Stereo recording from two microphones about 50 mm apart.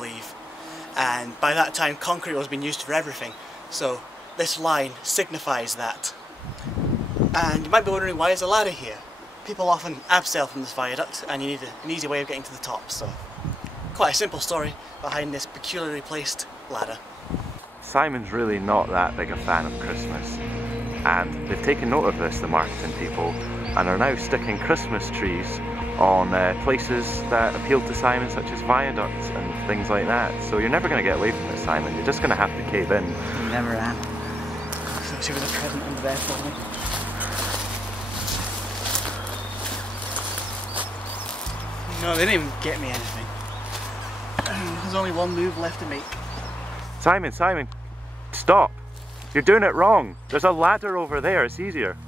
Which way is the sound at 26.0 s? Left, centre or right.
Right.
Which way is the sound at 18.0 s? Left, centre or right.
Right.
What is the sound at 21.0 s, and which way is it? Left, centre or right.
Speech, right.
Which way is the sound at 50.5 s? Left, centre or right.
Centre.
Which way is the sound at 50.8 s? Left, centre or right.
Right.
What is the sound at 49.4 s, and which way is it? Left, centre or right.
Speech, right.